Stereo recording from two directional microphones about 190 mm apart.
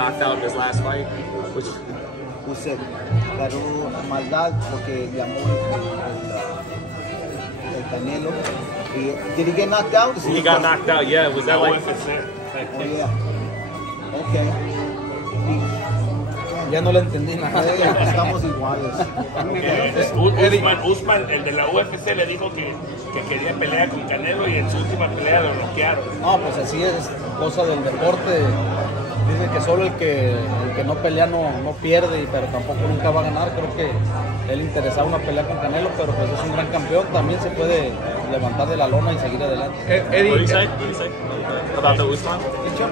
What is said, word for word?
knocked out in his last fight. Which usted ganó maldad porque llamó el, el Canelo. Did he get knocked out? He, he got knocked out. Yeah, was that like? Oh yeah. Okay. Ya no lo entendí nada. Estamos iguales. Usman, Usman, el de la U F C, le dijo que, que quería pelear con Canelo y en su última pelea lo bloquearon. No, pues así es, cosa del deporte. Dicen que solo el que, el que no pelea no, no pierde, pero tampoco nunca va a ganar. Creo que él interesaba una pelea con Canelo, pero pues es un gran campeón. También se puede levantar de la lona y seguir adelante. Eddie, what do you say? What do you say about the Usman?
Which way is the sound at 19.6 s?
40° left (ahead or behind).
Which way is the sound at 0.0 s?
25° left (ahead or behind).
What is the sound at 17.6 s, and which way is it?
Speech, 40° left (ahead or behind).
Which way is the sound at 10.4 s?
25° left (ahead or behind).